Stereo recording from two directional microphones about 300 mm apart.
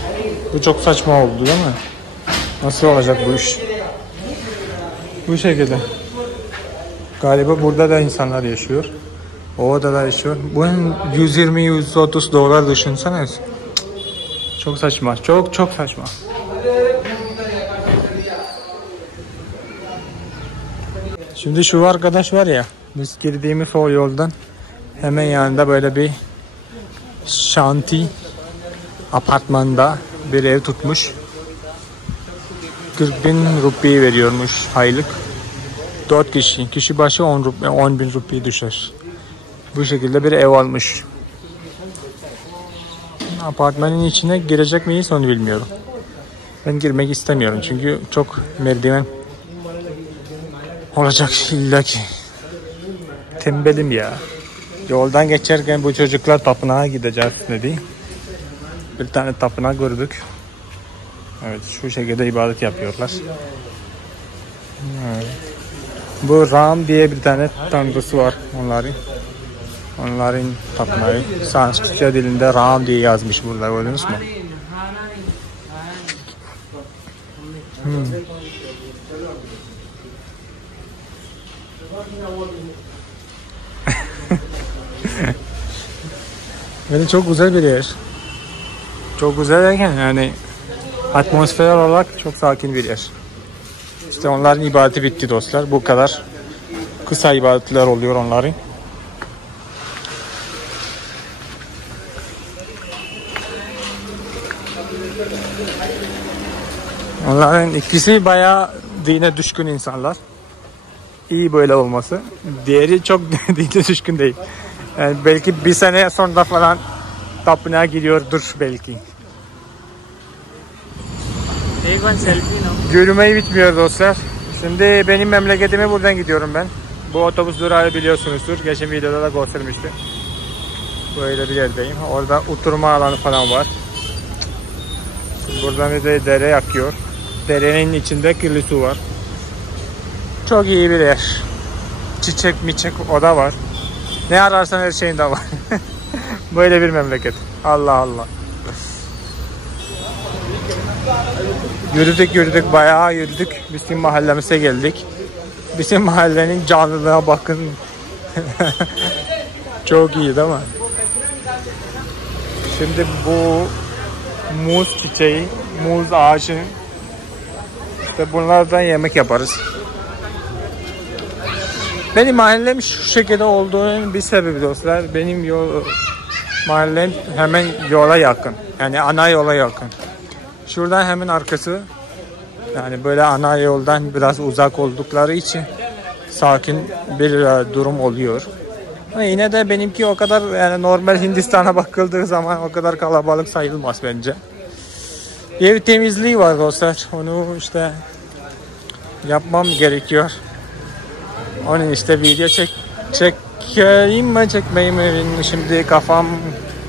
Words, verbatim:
Bu çok saçma oldu değil mi? Nasıl olacak bu iş? Bu şekilde. Galiba burada da insanlar yaşıyor. Orada da yaşıyor. Bunun yüz yirmi yüz otuz dolar düşünseniz. Çok saçma. Çok çok saçma. Şimdi şu arkadaş var ya. Biz girdiğimiz o yoldan hemen yanında böyle bir şanti apartmanda bir ev tutmuş. kırk bin rupi veriyormuş aylık. dört kişi. Kişi başı on bin rupi düşer. Bu şekilde bir ev almış. Apartmanın içine girecek miyiz onu bilmiyorum. Ben girmek istemiyorum çünkü çok merdiven olacak illa ki. Tembelim ya. Yoldan geçerken bu çocuklar tapınağa gideceğiz dedi. Bir tane tapınak gördük. Evet, şu şekilde ibadet yapıyorlar. Evet. Bu Ram diye bir tane tanrısı var onların. Onların tapınağı. Sanskritçe dilinde Ram diye yazmış burada, gördünüz mü? Hmm. Böyle çok güzel bir yer. Çok güzel derken yani atmosfer olarak çok sakin bir yer. İşte onların ibadeti bitti dostlar. Bu kadar kısa ibadetler oluyor onların. Onların ikisi bayağı dine düşkün insanlar. İyi böyle olması. Diğeri çok dine düşkün değil. Yani belki bir sene sonra falan tapınağa gidiyordur belki. Yürümeyi bitmiyor dostlar. Şimdi benim memleketime buradan gidiyorum ben. Bu otobüs durağı biliyorsunuzdur. Geçen videoda da göstermiştim. Böyle bir yerdeyim. Orada oturma alanı falan var. Şimdi buradan bir de dere akıyor. Derenin içinde kirli su var. Çok iyi bir yer. Çiçek miçek o da var. Ne ararsan her şeyin de var. Böyle bir memleket. Allah Allah. Yürüdük yürüdük bayağı yürüdük. Bizim mahallemize geldik. Bizim mahallenin canlılığına bakın. Çok iyi değil mi? Şimdi bu muz çiçeği, muz ağacı. İşte bunlardan yemek yaparız. Benim mahallem şu şekilde olduğunun bir sebebi dostlar. Benim yol, mahallem hemen yola yakın. Yani ana yola yakın. Şuradan hemen arkası. Yani böyle ana yoldan biraz uzak oldukları için sakin bir durum oluyor. Ama yine de benimki o kadar yani normal Hindistan'a bakıldığı zaman o kadar kalabalık sayılmaz bence. Ev temizliği var dostlar. Onu işte yapmam gerekiyor. Onun işte video çek çekeyim mi çekmeyeyim mi şimdi kafam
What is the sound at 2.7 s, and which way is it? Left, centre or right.
A man's voice, centre.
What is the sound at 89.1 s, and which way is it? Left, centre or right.
Speech, centre.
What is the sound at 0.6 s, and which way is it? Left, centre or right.
A man's voice, centre.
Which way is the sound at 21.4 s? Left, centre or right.
Centre.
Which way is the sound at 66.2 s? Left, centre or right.
Centre.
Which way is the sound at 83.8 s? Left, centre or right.
Centre.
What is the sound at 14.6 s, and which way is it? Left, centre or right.
Speech, centre.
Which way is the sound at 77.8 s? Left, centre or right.
Centre.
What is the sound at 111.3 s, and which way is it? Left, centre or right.
Speech, centre.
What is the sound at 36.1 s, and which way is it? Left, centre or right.
Speech, centre.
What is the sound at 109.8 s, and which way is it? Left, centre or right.
Speech, centre.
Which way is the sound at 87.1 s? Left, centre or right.
Centre.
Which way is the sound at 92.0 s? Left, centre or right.
Centre.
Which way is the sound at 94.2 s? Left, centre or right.
Centre.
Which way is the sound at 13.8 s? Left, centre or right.
Centre.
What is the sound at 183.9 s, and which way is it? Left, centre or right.
Speech, centre.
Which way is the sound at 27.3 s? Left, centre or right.
Centre.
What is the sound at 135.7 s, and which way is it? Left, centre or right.
A man's voice, centre.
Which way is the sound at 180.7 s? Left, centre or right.
Centre.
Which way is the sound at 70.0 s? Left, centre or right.
Centre.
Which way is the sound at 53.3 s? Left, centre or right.
Centre.